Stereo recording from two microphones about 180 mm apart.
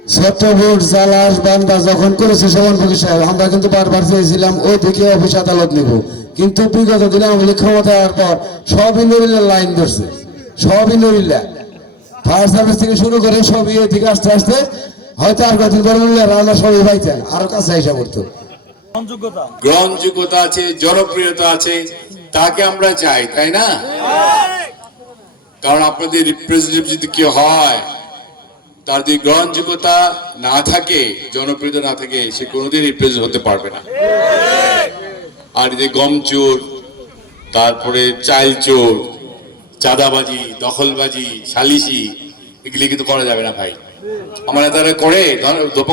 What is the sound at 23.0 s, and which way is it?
A man's voice, 55° left (ahead or behind).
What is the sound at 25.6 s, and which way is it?
A man's voice, 55° left (ahead or behind).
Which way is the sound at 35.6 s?
70° left (ahead or behind).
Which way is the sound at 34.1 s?
30° right (ahead or behind).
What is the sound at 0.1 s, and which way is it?
A man's voice, 60° left (ahead or behind).